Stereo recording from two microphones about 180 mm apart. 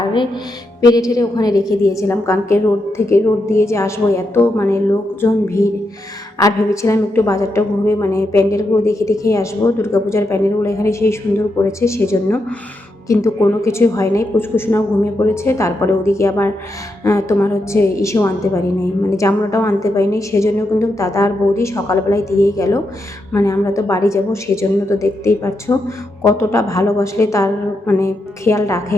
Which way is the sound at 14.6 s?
15° left (ahead or behind).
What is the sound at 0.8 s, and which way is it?
A woman's voice, 20° left (ahead or behind).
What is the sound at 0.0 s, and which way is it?
Music, 25° left (ahead or behind).